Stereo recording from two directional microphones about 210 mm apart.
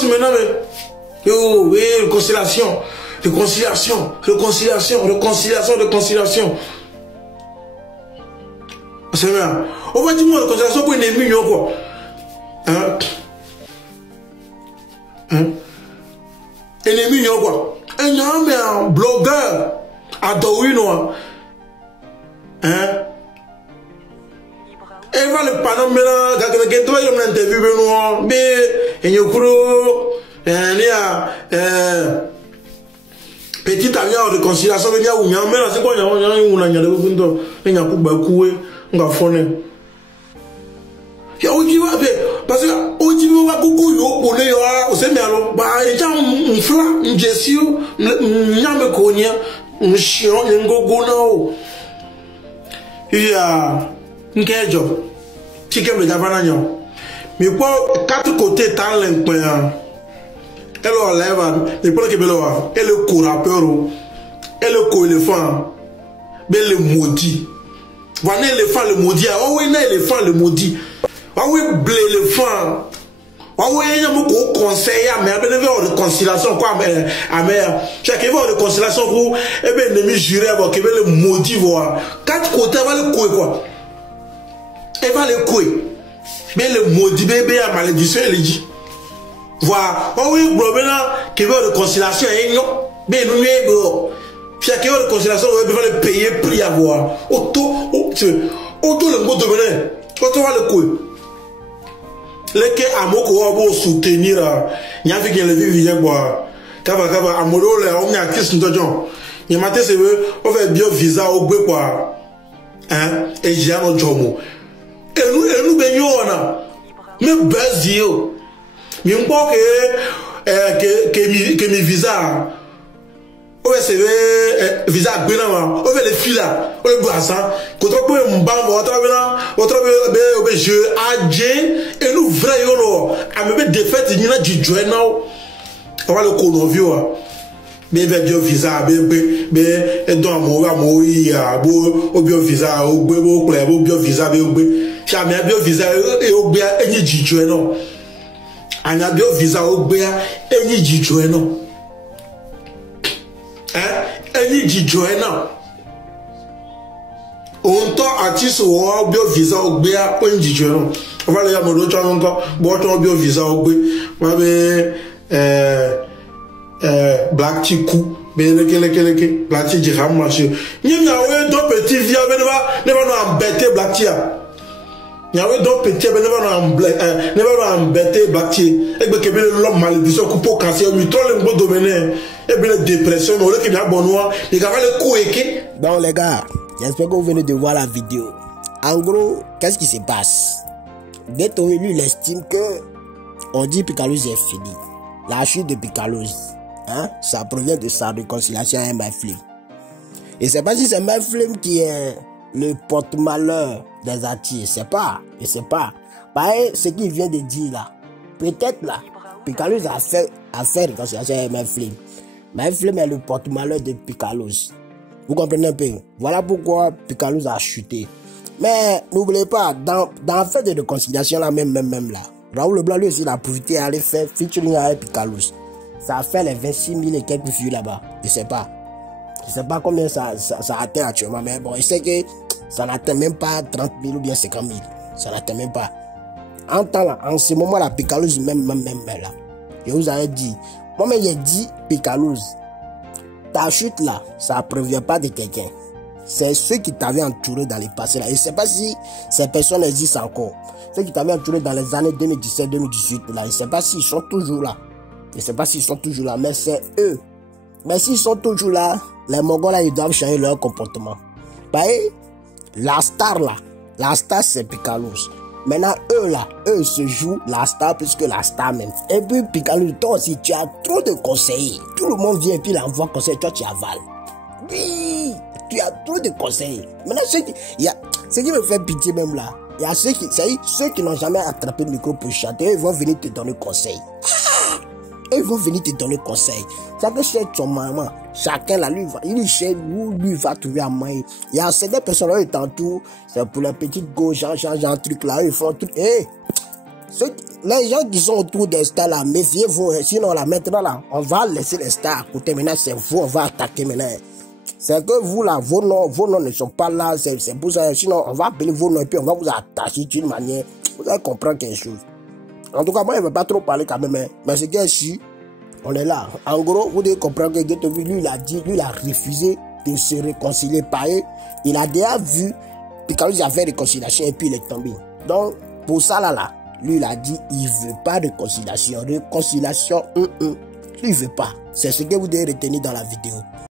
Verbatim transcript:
Maintenant, oh, oui, réconciliation, réconciliation, réconciliation, réconciliation, réconciliation. C'est vrai. On va dire moi réconciliation pour une ennemi, quoi. Hein? Hein? Ennemi, quoi. Un homme, un blogueur, à Dawino. Hein? Et va le panneau maintenant, quand quelqu'un doit y avoir une interview, mais il y a un petit avion de réconciliation, il y a un mais c'est quoi, il y a un il y a un il y a un coup, on va fondre. Il y a un qui va parce que on dit on va beaucoup yo pour les on sait mais alors bah il y a un fla, un jessie, il y a un cognac, un chien, un gogo il y a un job qui est le gouvernement. Mais pour quatre côtés tant l'impoint. Elle enlève, mais pour que elle est le co-rappeur, elle est le co-éléphant, elle le maudit. Voilà l'éléphant le maudit. Ah oui, l'éléphant le maudit. Ah oui, l'éléphant. Ah oui, il y a beaucoup de conseils, mais il y a une réconciliation. Quoi, mais chaque fois, une réconciliation, eh bien, l'ennemi juré, il va le maudit. Quatre côtés, il va le couer, quoi. Il va le couer. Mais le maudit, bébé, la malédiction, il dit. Voilà. Oh oui, maintenant, qui veut réconciliation, et non. Mais nous, nous, chaque fois, réconciliation, il va le payer, prix à voir. Auto, auto, le mot de venir. Auto, va le couer. Les que Amoko va soutenir, il y a vu qu'il y a le vivant, quoi. Kava, kava, Amoro, on a qui sont gens. Il y a matin, c'est eux, on fait bien visa au bout, quoi. Hein, et j'ai un autre jomo. Et nous, et nous, ben, on a. Mais, buzz, mais on pense que que que mes visas on va se visa bien on va les filer on le boit ça quand on peut un banc on travaille on travaille ben jeu adj et nous vrai yolo à me défaite ni na du join now on va le conovio mais ben bio visa ben ben et donc mo va mo ya bo o bio visa o gbe bo club o bio visa be o gbe cha me bio visa e o gbe enyi du join now and a bio visa au béa any jijoeno eh any jijoeno on to artiste au bio visa au béa any jijoeno on va le ya modo cha encore bo to bio visa au bé ma be euh euh black tiku be leke leke leke black ti jiham marché ni na we do petit via be ne va ne va no embêter black tia Yawe do petit be never am never am bete bati e be ke be lo malédiction coupo cancer mi trop le mbo domaine e be la dépression on le ke bien bonnois les gars le coup eke. Donc les gars, j'espère que vous venez de voir la vidéo. En gros, qu'est-ce qui se passe? Détourné lui il estime que on dit Picalosi est fini. La chute de Picalosi, hein, ça provient de sa réconciliation à Mbaye. Et c'est pas si c'est Mbaye qui est le porte-malheur des artistes, c'est pas, je sais pas. Pareil, ce qu'il vient de dire là, peut-être là, Picalosi a fait, a fait réconciliation avec Mbaye. Mbaye est le porte-malheur de Picalosi. Vous comprenez un peu? Voilà pourquoi Picalosi a chuté. Mais n'oubliez pas, dans, dans la fête de réconciliation là, même, même, même là, Raoul Leblanc lui aussi il a profité à aller faire featuring avec Picalosi. Ça a fait les vingt-six mille et quelques vues là-bas. Je sais pas. Je sais pas combien ça, ça, ça atteint actuellement, mais bon, je sais que ça n'atteint même pas trente mille ou bien cinquante mille. Ça n'atteint même pas. En temps là, en ce moment là, Picalosi même, même, même là. Je vous avais dit. Moi-même j'ai dit, Picalosi, ta chute là, ça ne provient pas de quelqu'un. C'est ceux qui t'avaient entouré dans les passés là. Je ne sais pas si ces personnes existent encore. Ceux qui t'avaient entouré dans les années deux mille dix-sept deux mille dix-huit là. Je ne sais pas s'ils sont toujours là. Je ne sais pas s'ils sont toujours là, mais c'est eux. Mais s'ils sont toujours là, les Mongols là, ils doivent changer leur comportement. Pareil, la star là, la star c'est Picalosi. Maintenant, eux là, eux se jouent la star plus que la star même. Et puis Picalosi, toi aussi, tu as trop de conseillers. Tout le monde vient et puis il envoie conseiller, toi tu avales. Oui, tu as trop de conseillers. Maintenant, ceux qui, y a, ce qui me fait pitié même là, il y a ceux qui, ceux qui n'ont jamais attrapé le micro pour chanter, ils vont venir te donner conseil. Et ils vont venir te donner conseil. Chacun cherche son maman. Chacun là, lui, va, il cherche où lui va trouver à manger. Il y a certaines personnes là, ils t'entourent. C'est pour les petites gauches, genre, genre, genre, truc là, ils font tout. Eh, ceux, les gens qui sont autour des stars là, méfiez-vous. Sinon là, maintenant là, on va laisser les stars à côté. Maintenant, c'est vous, on va attaquer maintenant. C'est que vous là, vos noms, vos noms ne sont pas là. C'est pour ça. Sinon, on va appeler vos noms et puis on va vous attacher d'une manière. Vous allez comprendre quelque chose. En tout cas, moi, je ne vais pas trop parler quand même. Mais c'est que si on est là. En gros, vous devez comprendre que Détourné, lui, il a dit, lui, il a refusé de se réconcilier par eux. Il a déjà vu Picalosi a fait réconciliation et puis il est tombé. Donc, pour ça, là, là, lui, il a dit, il ne veut pas de réconciliation. Réconciliation, hum, hum. Lui, il ne veut pas. C'est ce que vous devez retenir dans la vidéo.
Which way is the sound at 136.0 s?
Centre (ahead or behind).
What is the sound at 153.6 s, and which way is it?
A man's voice, centre (ahead or behind).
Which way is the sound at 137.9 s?
Centre (ahead or behind).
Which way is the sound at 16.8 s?
Centre (ahead or behind).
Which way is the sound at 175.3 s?
Centre (ahead or behind).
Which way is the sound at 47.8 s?
Centre (ahead or behind).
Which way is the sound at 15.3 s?
Centre (ahead or behind).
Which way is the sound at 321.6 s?
25° right (ahead or behind).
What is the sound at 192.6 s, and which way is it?
Music, 20° right (ahead or behind).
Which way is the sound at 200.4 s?
30° right (ahead or behind).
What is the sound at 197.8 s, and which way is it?
Speech, 10° right (ahead or behind).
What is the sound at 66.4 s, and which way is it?
A man's voice, centre (ahead or behind).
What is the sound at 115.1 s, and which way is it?
Speech, centre (ahead or behind).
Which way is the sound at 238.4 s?
20° right (ahead or behind).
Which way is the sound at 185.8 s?
35° right (ahead or behind).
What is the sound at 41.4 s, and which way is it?
Speech, centre (ahead or behind).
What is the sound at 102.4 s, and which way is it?
Speech, centre (ahead or behind).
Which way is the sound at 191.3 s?
30° right (ahead or behind).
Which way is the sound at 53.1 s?
Centre (ahead or behind).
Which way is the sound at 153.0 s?
Centre (ahead or behind).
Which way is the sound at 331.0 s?
15° right (ahead or behind).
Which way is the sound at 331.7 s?
Centre (ahead or behind).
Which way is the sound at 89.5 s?
Centre (ahead or behind).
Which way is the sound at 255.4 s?
10° right (ahead or behind).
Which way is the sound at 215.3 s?
25° right (ahead or behind).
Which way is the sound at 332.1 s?
15° right (ahead or behind).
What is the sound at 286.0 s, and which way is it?
Speech, 30° right (ahead or behind).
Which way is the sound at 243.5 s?
20° right (ahead or behind).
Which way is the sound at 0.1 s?
Centre (ahead or behind).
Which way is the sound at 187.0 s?
25° right (ahead or behind).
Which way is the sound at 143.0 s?
Centre (ahead or behind).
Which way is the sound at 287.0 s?
15° right (ahead or behind).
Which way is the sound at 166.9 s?
Centre (ahead or behind).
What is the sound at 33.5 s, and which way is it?
Speech, centre (ahead or behind).